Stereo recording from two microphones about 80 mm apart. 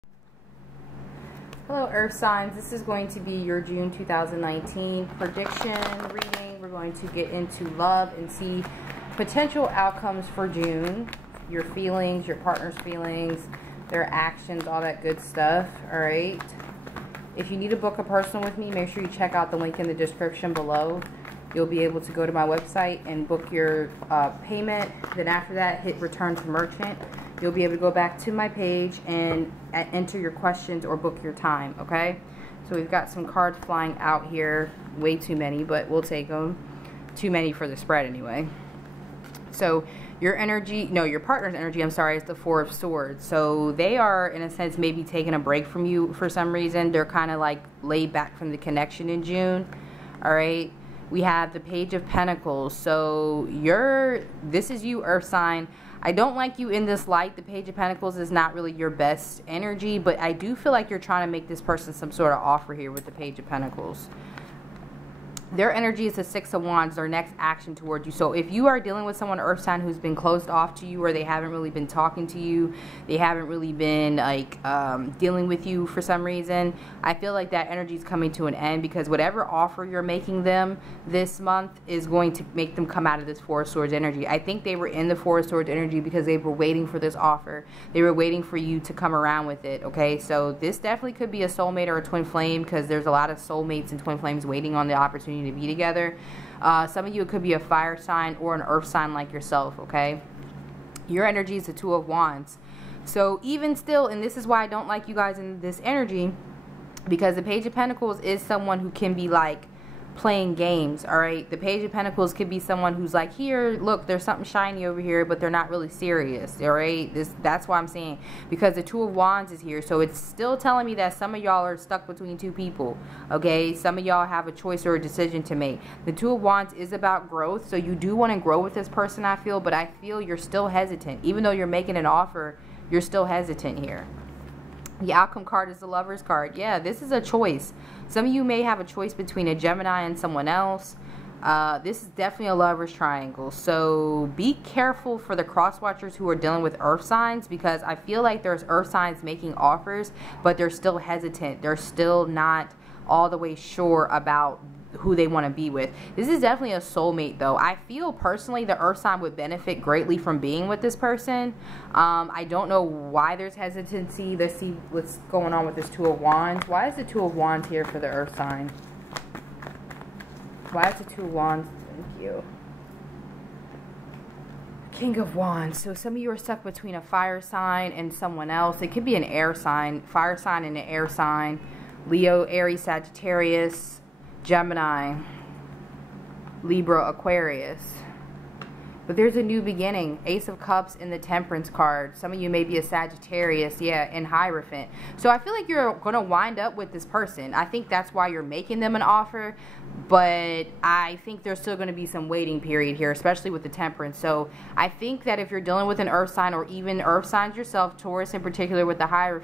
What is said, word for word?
Hello Earth signs, this is going to be your June two thousand nineteen prediction reading. We're going to get into love and see potential outcomes for June, your feelings, your partner's feelings, their actions, all that good stuff. Alright, if you need to book a personal with me, make sure you check out the link in the description below. You'll be able to go to my website and book your uh, payment. Then after that, hit return to merchant. You'll be able to go back to my page and enter your questions or book your time, okay? So we've got some cards flying out here. Way too many, but we'll take them. Too many for the spread anyway. So your energy, no, your partner's energy, I'm sorry, is the Four of Swords. So they are, in a sense, maybe taking a break from you for some reason. They're kind of like laid back from the connection in June, all right? We have the Page of Pentacles. So you're, this is you, Earth sign. I don't like you in this light. The Page of Pentacles is not really your best energy, but I do feel like you're trying to make this person some sort of offer here with the Page of Pentacles. Their energy is the Six of Wands, their next action towards you. So if you are dealing with someone, Earth sign, who's been closed off to you, or they haven't really been talking to you, they haven't really been like um, dealing with you for some reason, I feel like that energy is coming to an end, because whatever offer you're making them this month is going to make them come out of this Four of Swords energy. I think they were in the Four of Swords energy because they were waiting for this offer. They were waiting for you to come around with it, okay? So this definitely could be a soulmate or a twin flame, because there's a lot of soulmates and twin flames waiting on the opportunity to be together. Uh, some of you, it could be a fire sign or an earth sign like yourself, okay? Your energy is the Two of Wands. So even still, and this is why I don't like you guys in this energy, because the Page of Pentacles is someone who can be like playing games, all right? The Page of Pentacles could be someone who's like, here, look, there's something shiny over here, but they're not really serious, all right? This, that's why I'm saying, because the Two of Wands is here, so it's still telling me that some of y'all are stuck between two people, okay? Some of y'all have a choice or a decision to make. The Two of Wands is about growth, so you do want to grow with this person, I feel, but I feel you're still hesitant. Even though you're making an offer, you're still hesitant here. The outcome card is the Lover's card. Yeah, this is a choice. Some of you may have a choice between a Gemini and someone else. Uh, this is definitely a Lover's triangle. So be careful for the cross watchers who are dealing with earth signs, because I feel like there's earth signs making offers, but they're still hesitant. They're still not all the way sure about who they want to be with. This is definitely a soulmate though. I feel personally the earth sign would benefit greatly from being with this person. Um, I don't know why there's hesitancy. Let's see what's going on with this Two of Wands. Why is the Two of Wands here for the earth sign? Why is the Two of Wands? Thank you. King of Wands. So some of you are stuck between a fire sign and someone else. It could be an air sign, fire sign and an air sign. Leo, Aries, Sagittarius, Gemini, Libra, Aquarius. But there's a new beginning. Ace of Cups in the Temperance card. Some of you may be a Sagittarius, yeah, and Hierophant. So I feel like you're going to wind up with this person. I think that's why you're making them an offer. But I think there's still going to be some waiting period here, especially with the Temperance. So I think that if you're dealing with an earth sign, or even earth signs yourself, Taurus in particular with the Hierophant,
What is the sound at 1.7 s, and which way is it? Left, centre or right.
A woman's voice, left.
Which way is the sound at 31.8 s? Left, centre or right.
Centre.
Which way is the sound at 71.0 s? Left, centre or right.
Centre.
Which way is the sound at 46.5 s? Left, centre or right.
Centre.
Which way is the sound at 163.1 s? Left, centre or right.
Centre.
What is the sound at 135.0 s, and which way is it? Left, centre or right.
A woman's voice, centre.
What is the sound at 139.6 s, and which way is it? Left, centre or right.
A woman's voice, centre.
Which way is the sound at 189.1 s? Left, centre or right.
Left.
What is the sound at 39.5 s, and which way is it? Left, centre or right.
A woman's voice, centre.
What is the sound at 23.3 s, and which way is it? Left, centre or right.
Speech, left.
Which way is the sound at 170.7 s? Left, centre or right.
Left.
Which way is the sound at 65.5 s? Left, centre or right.
Centre.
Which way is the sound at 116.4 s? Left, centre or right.
Centre.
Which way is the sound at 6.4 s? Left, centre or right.
Left.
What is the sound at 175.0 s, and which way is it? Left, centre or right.
Speech, left.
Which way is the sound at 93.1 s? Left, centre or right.
Centre.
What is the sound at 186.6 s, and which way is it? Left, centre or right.
A woman's voice, centre.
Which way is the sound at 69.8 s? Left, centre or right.
Centre.